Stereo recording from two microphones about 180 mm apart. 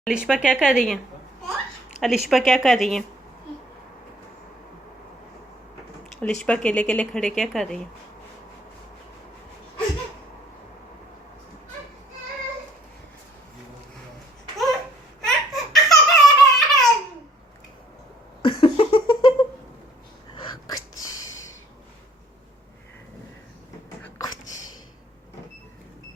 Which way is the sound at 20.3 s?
20° left (ahead or behind).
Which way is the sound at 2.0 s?
Centre (ahead or behind).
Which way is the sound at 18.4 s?
25° left (ahead or behind).